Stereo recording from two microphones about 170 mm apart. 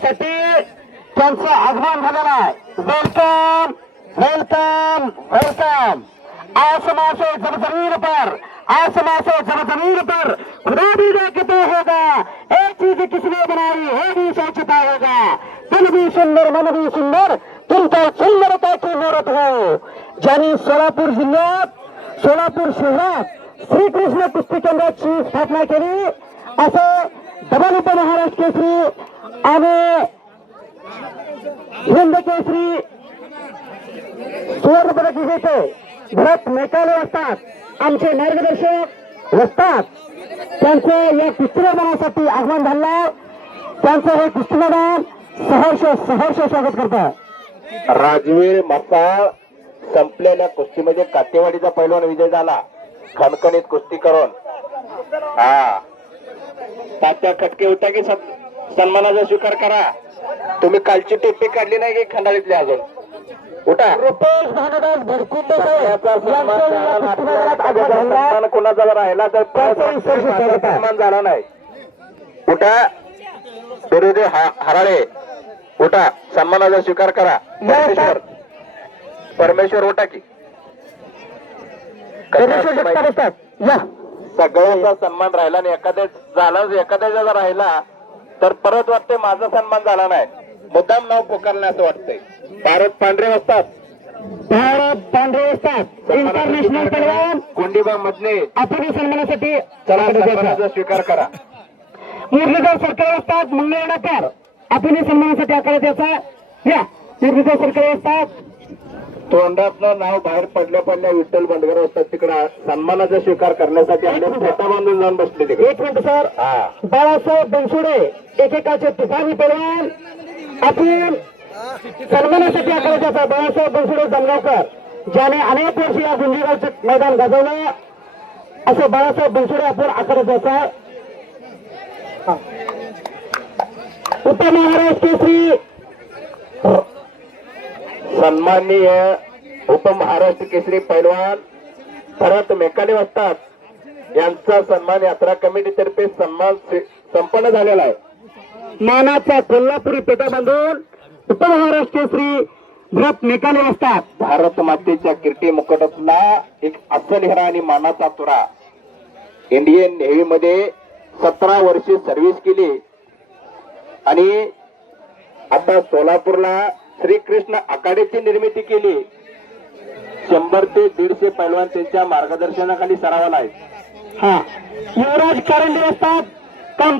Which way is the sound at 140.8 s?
55° right (ahead or behind).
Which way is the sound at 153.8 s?
Centre (ahead or behind).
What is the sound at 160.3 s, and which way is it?
A man's voice, 25° right (ahead or behind).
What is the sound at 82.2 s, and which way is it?
A man's voice, 25° left (ahead or behind).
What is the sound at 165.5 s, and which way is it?
Speech, 50° right (ahead or behind).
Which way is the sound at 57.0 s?
45° right (ahead or behind).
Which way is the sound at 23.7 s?
5° left (ahead or behind).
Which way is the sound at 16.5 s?
10° left (ahead or behind).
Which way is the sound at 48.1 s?
45° left (ahead or behind).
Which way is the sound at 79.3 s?
20° left (ahead or behind).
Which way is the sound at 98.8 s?
65° right (ahead or behind).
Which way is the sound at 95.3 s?
40° left (ahead or behind).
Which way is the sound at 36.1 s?
15° left (ahead or behind).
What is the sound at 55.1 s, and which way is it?
Speech, centre (ahead or behind).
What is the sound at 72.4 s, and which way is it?
A man's voice, 20° left (ahead or behind).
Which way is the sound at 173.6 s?
70° right (ahead or behind).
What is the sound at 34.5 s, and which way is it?
A man's voice, 25° left (ahead or behind).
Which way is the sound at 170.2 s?
35° right (ahead or behind).